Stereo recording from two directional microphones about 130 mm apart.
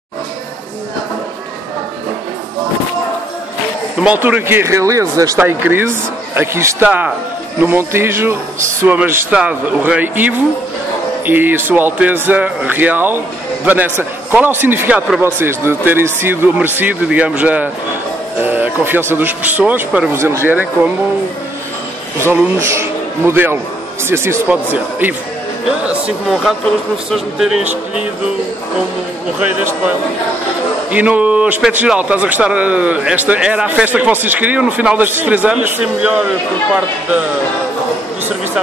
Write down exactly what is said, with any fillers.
Numa altura em que a realeza está em crise, aqui está no Montijo Sua Majestade o Rei Ivo e Sua Alteza Real Vanessa. Qual é o significado para vocês de terem sido merecido, digamos, a, a confiança dos professores para vos elegerem como os alunos modelo, se assim se pode dizer? Ivo? É, sinto-me honrado pelos professores me terem escolhido como o rei deste baile. E no aspecto geral, estás a gostar? Esta era a festa que vocês queriam no final destes três anos? Podia ser melhor por parte da, do serviço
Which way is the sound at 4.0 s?
10° right (ahead or behind).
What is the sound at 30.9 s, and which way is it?
Speech, 10° right (ahead or behind).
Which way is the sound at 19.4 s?
10° right (ahead or behind).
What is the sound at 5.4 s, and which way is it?
A man's voice, 15° right (ahead or behind).